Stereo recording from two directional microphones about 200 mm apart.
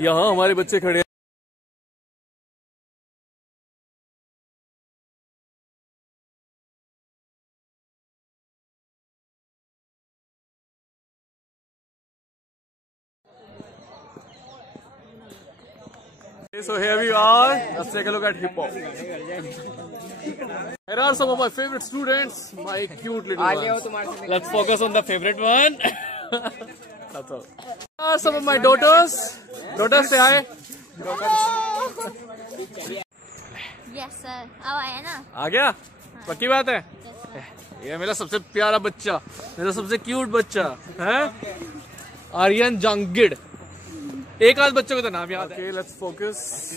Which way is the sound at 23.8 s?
40° left (ahead or behind).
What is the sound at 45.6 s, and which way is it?
Speech, 15° left (ahead or behind).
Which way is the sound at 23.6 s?
25° left (ahead or behind).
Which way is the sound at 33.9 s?
5° right (ahead or behind).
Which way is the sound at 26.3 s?
15° left (ahead or behind).